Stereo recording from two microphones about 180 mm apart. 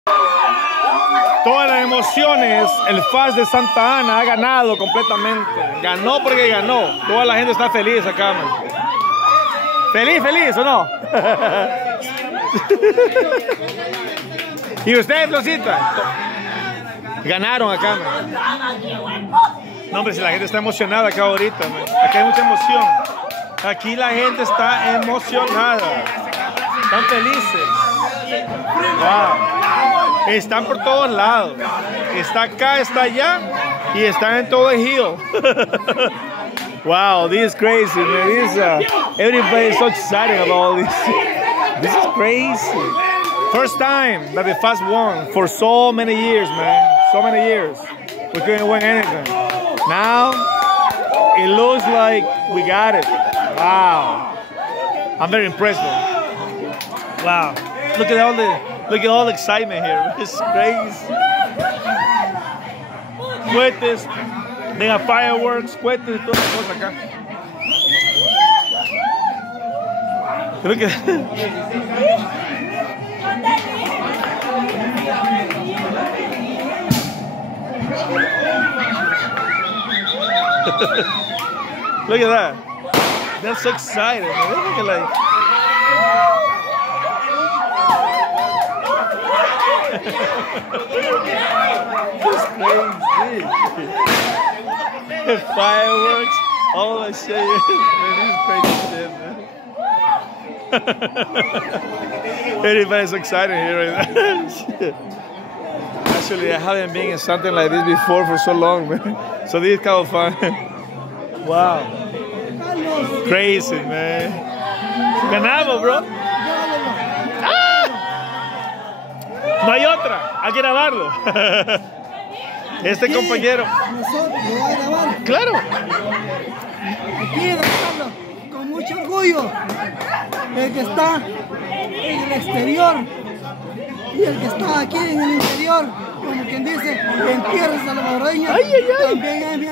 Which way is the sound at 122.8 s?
Centre (ahead or behind).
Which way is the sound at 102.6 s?
5° right (ahead or behind).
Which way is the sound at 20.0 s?
5° left (ahead or behind).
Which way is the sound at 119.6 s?
5° left (ahead or behind).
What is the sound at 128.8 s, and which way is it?
Speech, 25° right (ahead or behind).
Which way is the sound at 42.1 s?
Centre (ahead or behind).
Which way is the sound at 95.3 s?
5° left (ahead or behind).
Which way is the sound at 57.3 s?
5° left (ahead or behind).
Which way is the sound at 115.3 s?
5° right (ahead or behind).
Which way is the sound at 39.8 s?
5° left (ahead or behind).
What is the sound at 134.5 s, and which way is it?
Speech, 30° right (ahead or behind).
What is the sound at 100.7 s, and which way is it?
Speech, centre (ahead or behind).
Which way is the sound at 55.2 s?
Centre (ahead or behind).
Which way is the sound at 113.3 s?
5° right (ahead or behind).